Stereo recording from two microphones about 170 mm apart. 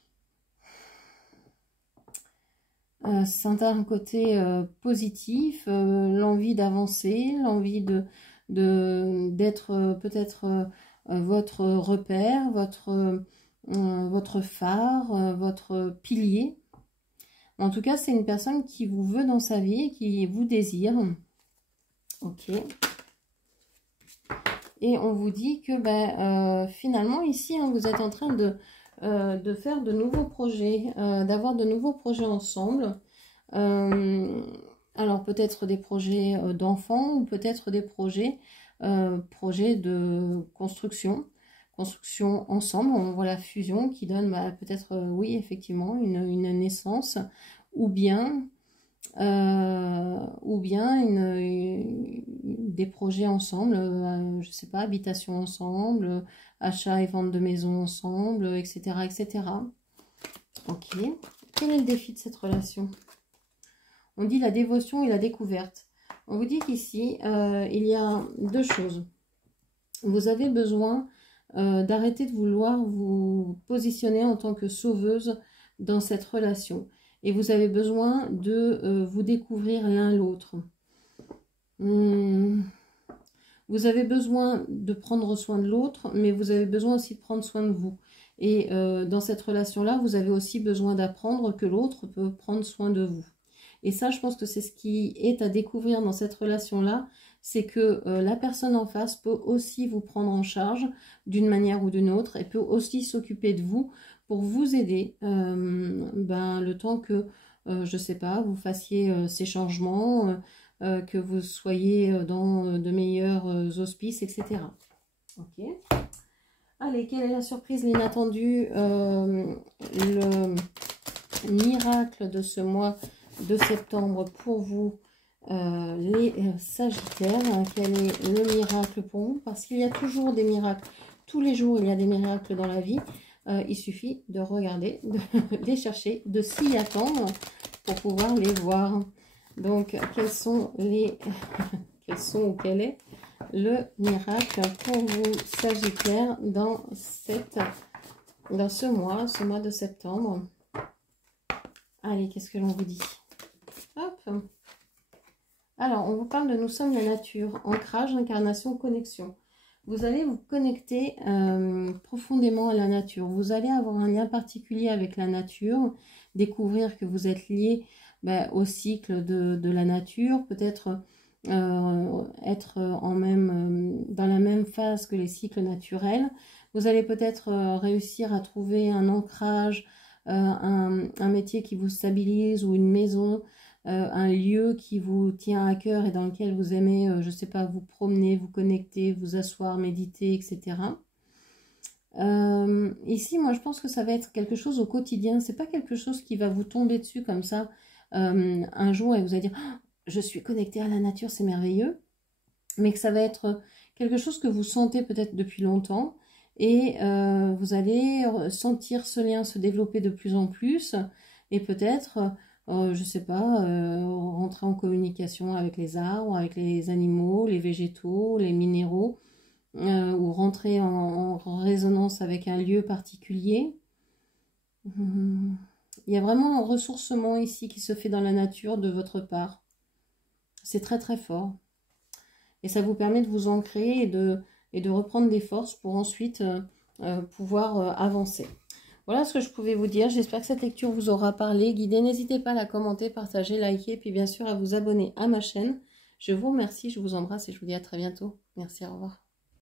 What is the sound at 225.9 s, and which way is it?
Speech, 50° left (ahead or behind).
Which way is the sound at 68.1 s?
45° left (ahead or behind).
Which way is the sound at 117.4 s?
45° left (ahead or behind).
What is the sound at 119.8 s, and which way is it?
Speech, 25° left (ahead or behind).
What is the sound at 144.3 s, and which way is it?
Speech, 25° left (ahead or behind).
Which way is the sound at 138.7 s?
45° left (ahead or behind).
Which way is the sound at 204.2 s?
50° left (ahead or behind).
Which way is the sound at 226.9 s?
50° left (ahead or behind).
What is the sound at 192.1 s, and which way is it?
Speech, 50° left (ahead or behind).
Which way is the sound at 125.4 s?
40° left (ahead or behind).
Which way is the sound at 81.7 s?
55° left (ahead or behind).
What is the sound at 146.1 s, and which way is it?
Speech, 40° left (ahead or behind).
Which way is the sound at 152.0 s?
50° left (ahead or behind).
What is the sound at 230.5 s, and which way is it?
Speech, 50° left (ahead or behind).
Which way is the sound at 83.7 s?
50° left (ahead or behind).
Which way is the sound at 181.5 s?
50° left (ahead or behind).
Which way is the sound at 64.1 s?
50° left (ahead or behind).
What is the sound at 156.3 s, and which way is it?
Speech, 45° left (ahead or behind).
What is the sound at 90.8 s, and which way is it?
Speech, 50° left (ahead or behind).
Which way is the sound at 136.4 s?
25° left (ahead or behind).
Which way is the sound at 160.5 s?
45° left (ahead or behind).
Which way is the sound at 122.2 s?
45° left (ahead or behind).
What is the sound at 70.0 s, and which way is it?
Speech, 50° left (ahead or behind).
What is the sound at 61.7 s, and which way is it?
Speech, 45° left (ahead or behind).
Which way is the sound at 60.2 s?
35° left (ahead or behind).